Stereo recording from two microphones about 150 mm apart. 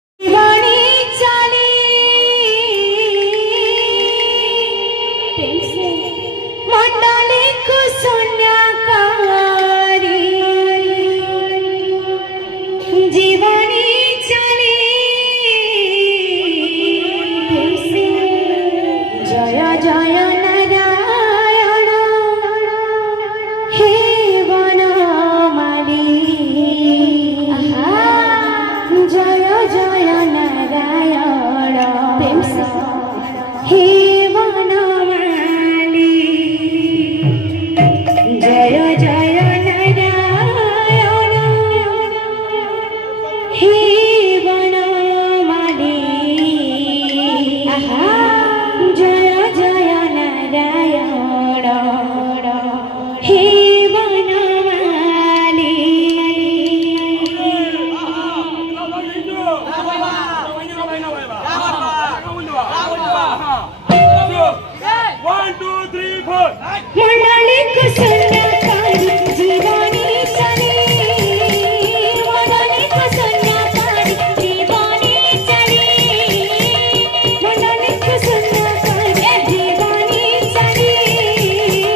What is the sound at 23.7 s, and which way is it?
Music, 25° right (ahead or behind).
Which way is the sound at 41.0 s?
35° right (ahead or behind).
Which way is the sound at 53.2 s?
35° right (ahead or behind).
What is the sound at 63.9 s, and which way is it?
Music, 40° right (ahead or behind).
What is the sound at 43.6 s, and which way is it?
Music, 40° right (ahead or behind).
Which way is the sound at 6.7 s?
25° right (ahead or behind).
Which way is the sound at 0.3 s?
30° right (ahead or behind).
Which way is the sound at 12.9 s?
45° right (ahead or behind).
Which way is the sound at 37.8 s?
60° right (ahead or behind).